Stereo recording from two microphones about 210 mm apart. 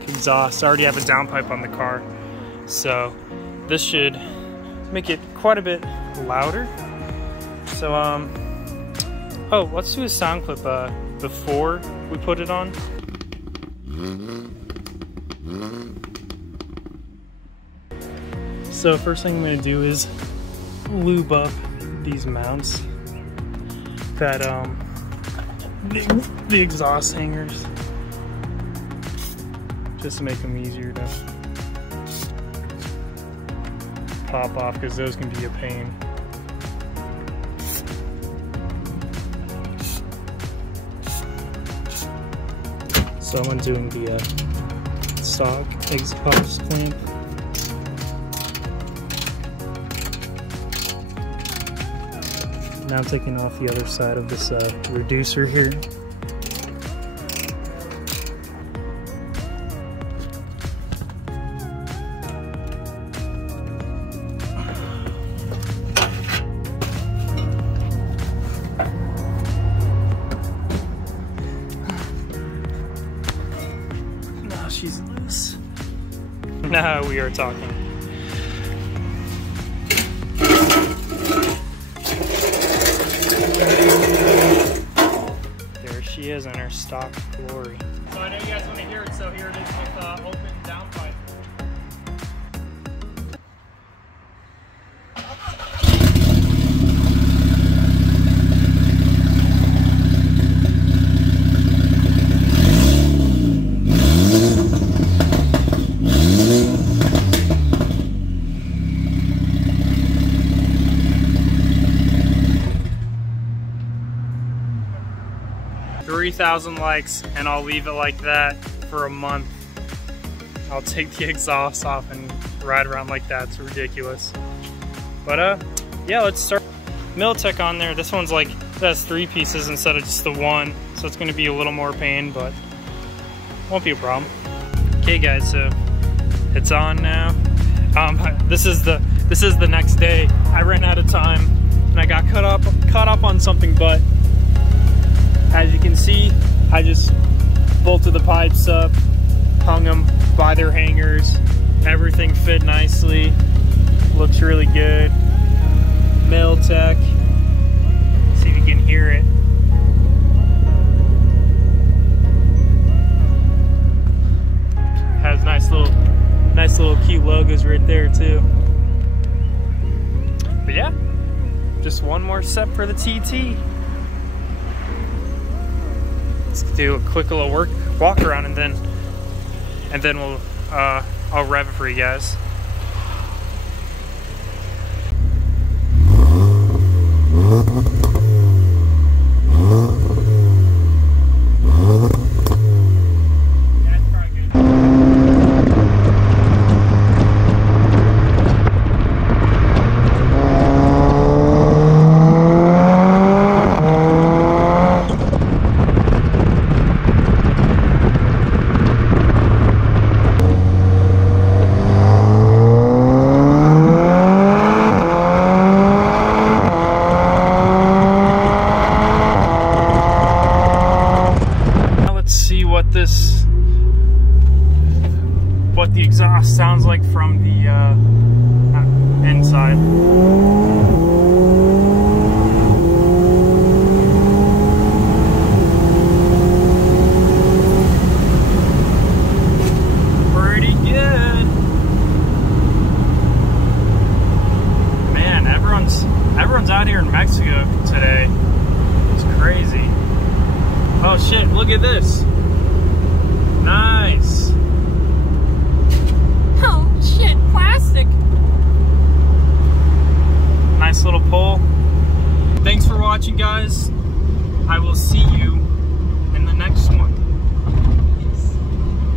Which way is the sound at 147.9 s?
20° left (ahead or behind).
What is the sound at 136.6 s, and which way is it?
Speech, 5° right (ahead or behind).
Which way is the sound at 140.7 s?
15° left (ahead or behind).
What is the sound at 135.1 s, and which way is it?
Speech, centre (ahead or behind).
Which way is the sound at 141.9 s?
Centre (ahead or behind).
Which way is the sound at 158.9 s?
5° left (ahead or behind).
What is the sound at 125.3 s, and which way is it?
Speech, centre (ahead or behind).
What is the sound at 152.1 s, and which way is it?
Speech, 55° left (ahead or behind).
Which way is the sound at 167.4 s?
Centre (ahead or behind).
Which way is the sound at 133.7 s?
5° right (ahead or behind).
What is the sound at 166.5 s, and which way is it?
Vehicle, 10° right (ahead or behind).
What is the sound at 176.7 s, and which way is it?
Speech, 10° right (ahead or behind).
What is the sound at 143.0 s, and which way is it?
Speech, 15° right (ahead or behind).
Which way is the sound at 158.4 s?
10° right (ahead or behind).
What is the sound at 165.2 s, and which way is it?
Music, 5° right (ahead or behind).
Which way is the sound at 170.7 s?
10° left (ahead or behind).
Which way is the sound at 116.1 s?
Centre (ahead or behind).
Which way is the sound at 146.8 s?
10° right (ahead or behind).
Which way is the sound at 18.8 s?
30° left (ahead or behind).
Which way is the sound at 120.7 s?
5° right (ahead or behind).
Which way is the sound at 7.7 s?
10° right (ahead or behind).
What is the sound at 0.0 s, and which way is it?
Speech, 25° right (ahead or behind).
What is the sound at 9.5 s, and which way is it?
Speech, 5° right (ahead or behind).